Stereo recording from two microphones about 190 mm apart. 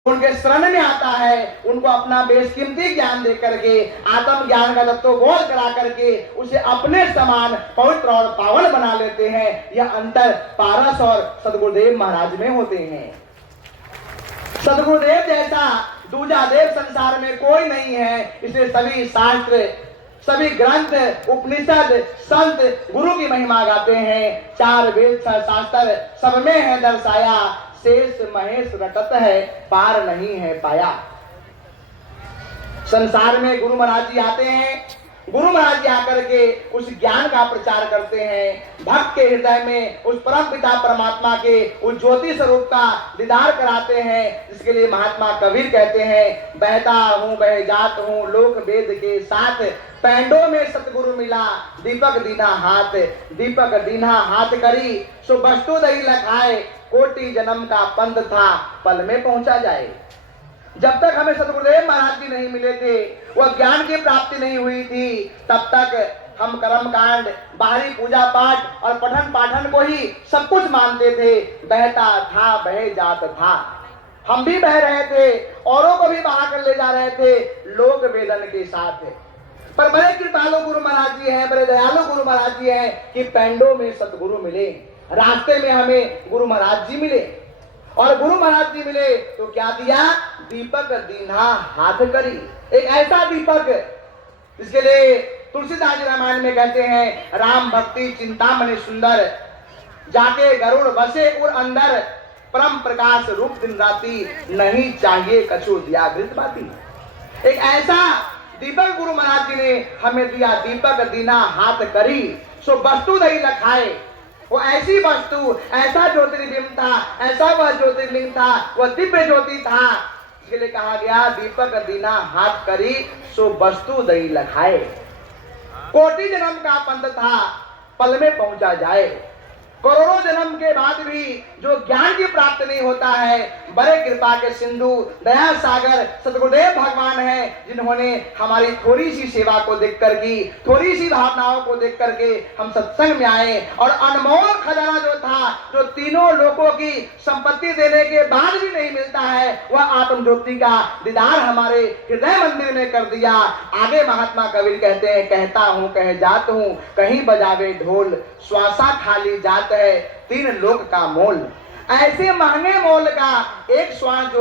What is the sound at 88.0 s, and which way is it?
A man's voice, 50° left (ahead or behind).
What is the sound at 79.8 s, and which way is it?
A man's voice, 55° left (ahead or behind).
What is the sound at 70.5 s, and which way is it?
A man's voice, 40° left (ahead or behind).